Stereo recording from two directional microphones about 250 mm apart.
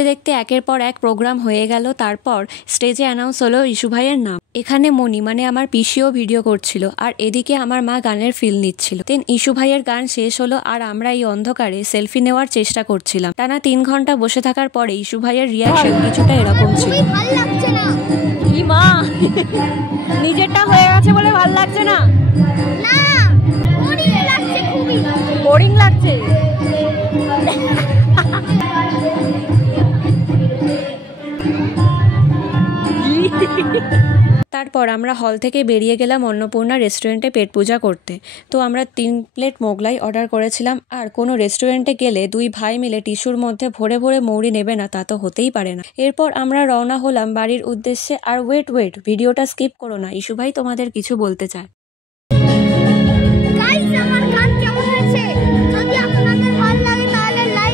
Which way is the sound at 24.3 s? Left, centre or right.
Centre.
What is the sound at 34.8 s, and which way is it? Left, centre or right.
Speech, left.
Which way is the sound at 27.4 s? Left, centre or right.
Centre.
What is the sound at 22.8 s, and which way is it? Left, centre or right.
Music, centre.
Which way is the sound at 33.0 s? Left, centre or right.
Centre.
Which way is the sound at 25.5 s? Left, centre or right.
Centre.